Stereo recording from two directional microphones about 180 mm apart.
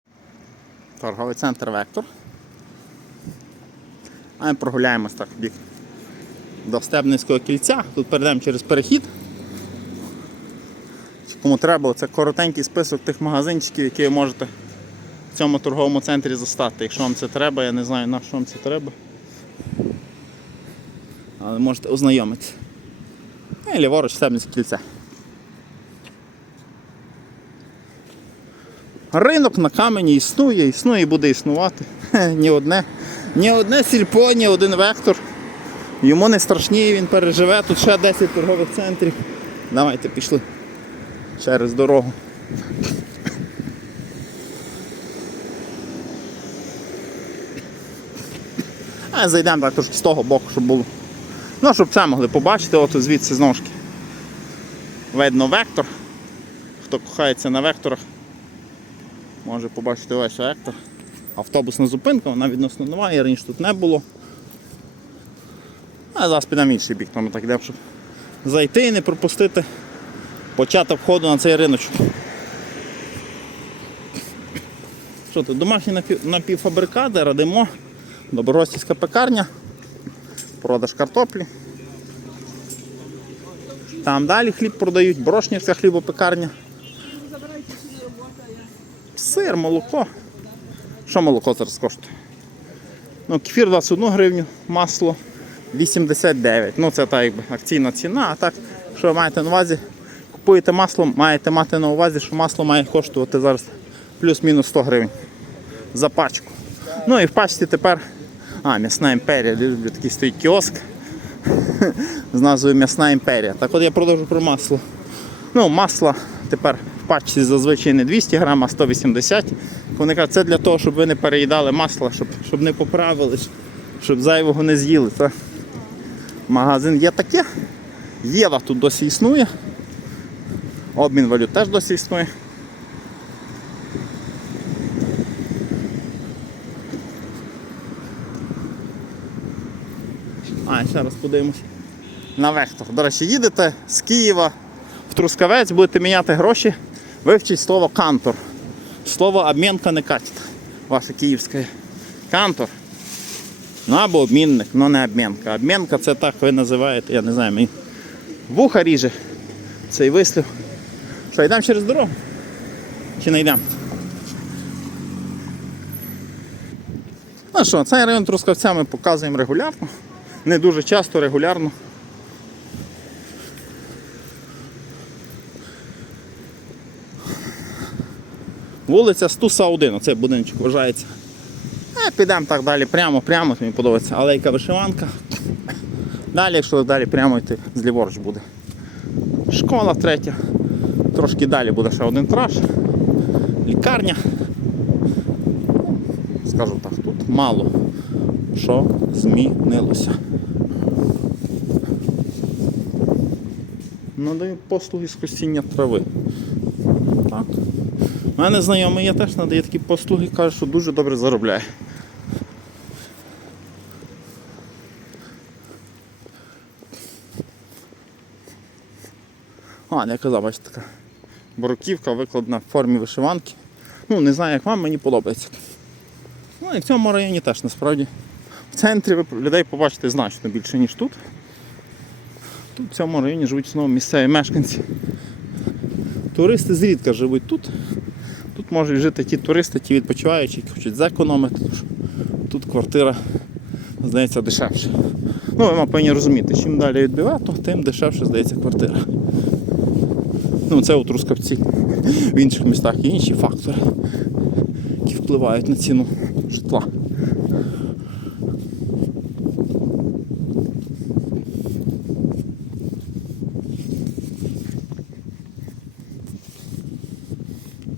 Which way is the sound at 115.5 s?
10° right (ahead or behind).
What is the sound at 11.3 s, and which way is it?
Speech, 20° right (ahead or behind).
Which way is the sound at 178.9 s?
30° right (ahead or behind).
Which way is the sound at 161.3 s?
20° right (ahead or behind).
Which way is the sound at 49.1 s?
20° right (ahead or behind).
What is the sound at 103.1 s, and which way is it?
Speech, 15° right (ahead or behind).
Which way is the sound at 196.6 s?
20° right (ahead or behind).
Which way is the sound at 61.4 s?
55° right (ahead or behind).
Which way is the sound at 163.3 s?
35° right (ahead or behind).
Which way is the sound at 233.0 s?
5° left (ahead or behind).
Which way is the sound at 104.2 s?
30° right (ahead or behind).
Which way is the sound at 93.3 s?
5° left (ahead or behind).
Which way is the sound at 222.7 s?
20° right (ahead or behind).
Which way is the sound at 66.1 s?
30° right (ahead or behind).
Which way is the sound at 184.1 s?
40° right (ahead or behind).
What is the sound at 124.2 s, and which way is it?
Speech, 30° right (ahead or behind).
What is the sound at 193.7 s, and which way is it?
Speech, 45° right (ahead or behind).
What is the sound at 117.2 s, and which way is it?
Speech, 35° right (ahead or behind).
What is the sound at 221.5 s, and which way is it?
A man's voice, 10° right (ahead or behind).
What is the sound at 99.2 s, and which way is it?
Speech, 20° right (ahead or behind).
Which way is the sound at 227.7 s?
25° right (ahead or behind).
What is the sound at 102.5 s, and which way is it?
Speech, 30° right (ahead or behind).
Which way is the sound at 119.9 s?
15° right (ahead or behind).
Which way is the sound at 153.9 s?
30° right (ahead or behind).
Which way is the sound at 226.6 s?
75° right (ahead or behind).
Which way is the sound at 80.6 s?
15° right (ahead or behind).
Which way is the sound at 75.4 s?
65° right (ahead or behind).